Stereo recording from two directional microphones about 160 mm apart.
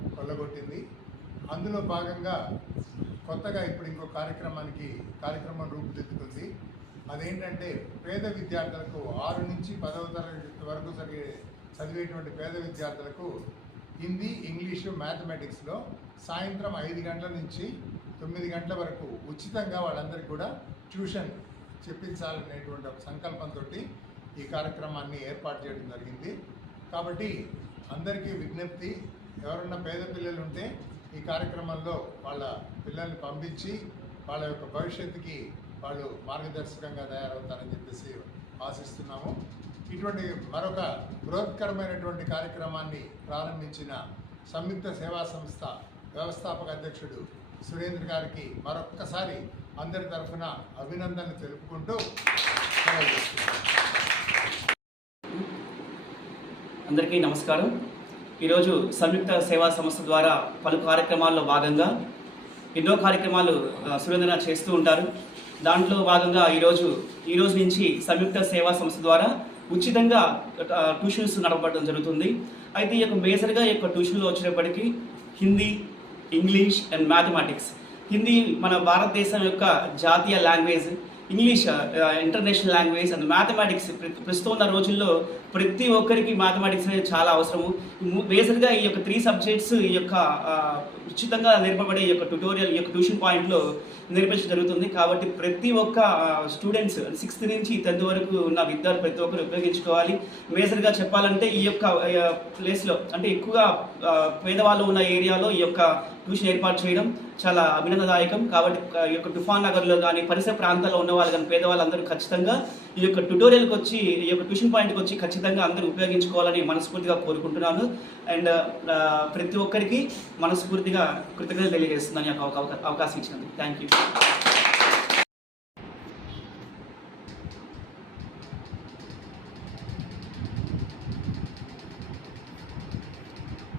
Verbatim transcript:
కొల్లగొట్టింది. అందులో భాగంగా కొత్తగా ఇప్పుడు ఇంకో కార్యక్రమానికి కార్యక్రమం రూపుదిద్దుకుంది. అదేంటంటే పేద విద్యార్థులకు ఆరు నుంచి పదవ తరగతి వరకు చదివే చదివేటువంటి పేద విద్యార్థులకు హిందీ, ఇంగ్లీషు, మ్యాథమెటిక్స్లో సాయంత్రం ఐదు గంటల నుంచి తొమ్మిది గంటల వరకు ఉచితంగా వాళ్ళందరికీ కూడా ట్యూషన్ చెప్పించాలనేటువంటి ఒక సంకల్పంతో ఈ కార్యక్రమాన్ని ఏర్పాటు చేయడం జరిగింది. కాబట్టి అందరికీ విజ్ఞప్తి, ఎవరన్నా పేద పిల్లలు ఉంటే ఈ కార్యక్రమంలో వాళ్ళ పిల్లల్ని పంపించి వాళ్ళ యొక్క భవిష్యత్తుకి వాళ్ళు మార్గదర్శకంగా తయారవుతారని చెప్పేసి ఆశిస్తున్నాము. ఇటువంటి మరొక బృహత్కరమైనటువంటి కార్యక్రమాన్ని ప్రారంభించిన సంయుక్త సేవా సంస్థ వ్యవస్థాపక అధ్యక్షుడు సురేంద్ర గారికి మరొక్కసారి అందరి తరఫున అభినందనలు తెలుపుకుంటూ అందరికీ నమస్కారం. ఈరోజు సంయుక్త సేవా సంస్థ ద్వారా పలు కార్యక్రమాల్లో భాగంగా ఎన్నో కార్యక్రమాలు సురేంద్ర చేస్తూ ఉంటారు. దాంట్లో భాగంగా ఈరోజు ఈరోజు నుంచి సంయుక్త సేవా సంస్థ ద్వారా ఉచితంగా ట్యూషన్స్ నడపడం జరుగుతుంది. అయితే ఈ యొక్క మేజర్గా ఈ యొక్క ట్యూషన్లో వచ్చేటప్పటికీ Hindi, English and mathematics. Hindi మన భారతదేశం యొక్క జాతీయ language, English international language and mathematics ప్రస్తుతం ఉన్న రోజుల్లో ప్రతి ఒక్కరికి మ్యాథమెటిక్స్ అనేది చాలా అవసరము. మేజర్గా ఈ యొక్క త్రీ సబ్జెక్ట్స్ ఈ యొక్క ఉచితంగా నేర్పబడే ఈ యొక్క ట్యూటోరియల్ ఈ యొక్క ట్యూషన్ పాయింట్లో నేర్పించడం జరుగుతుంది. కాబట్టి ప్రతి ఒక్క స్టూడెంట్స్ సిక్స్త్ నుంచి టెన్త్ వరకు ఉన్న విద్యార్థులు ప్రతి ఒక్కరు ఉపయోగించుకోవాలి. మేజర్గా చెప్పాలంటే ఈ యొక్క ప్లేస్లో అంటే ఎక్కువగా పేదవాళ్ళు ఉన్న ఏరియాలో ఈ యొక్క ట్యూషన్ ఏర్పాటు చేయడం చాలా అభినందనదాయకం. కాబట్టి ఈ యొక్క తుఫాన్ నగర్లో కానీ పరిసర ప్రాంతాల్లో ఉన్న వాళ్ళు కానీ పేదవాళ్ళందరూ ఖచ్చితంగా ఈ యొక్క ట్యూటోరియల్కి వచ్చి ఈ యొక్క ట్యూషన్ పాయింట్కి వచ్చి ఖచ్చితంగా అందరూ ఉపయోగించుకోవాలని మనస్ఫూర్తిగా కోరుకుంటున్నాను. అండ్ ప్రతి ఒక్కరికి మనస్ఫూర్తిగా కృతజ్ఞతలు తెలియజేస్తుందని అవకాశం ఇచ్చినందుకు థ్యాంక్ యూ.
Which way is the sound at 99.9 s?
15° left (ahead or behind).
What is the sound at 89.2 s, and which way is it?
A man's voice, 15° left (ahead or behind).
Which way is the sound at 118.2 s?
15° left (ahead or behind).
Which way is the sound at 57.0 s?
10° left (ahead or behind).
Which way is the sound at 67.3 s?
10° left (ahead or behind).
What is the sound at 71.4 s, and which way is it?
A man's voice, 5° left (ahead or behind).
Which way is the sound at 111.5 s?
15° left (ahead or behind).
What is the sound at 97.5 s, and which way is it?
A man's voice, 15° left (ahead or behind).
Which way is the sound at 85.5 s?
15° left (ahead or behind).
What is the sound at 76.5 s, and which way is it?
A man's voice, 10° left (ahead or behind).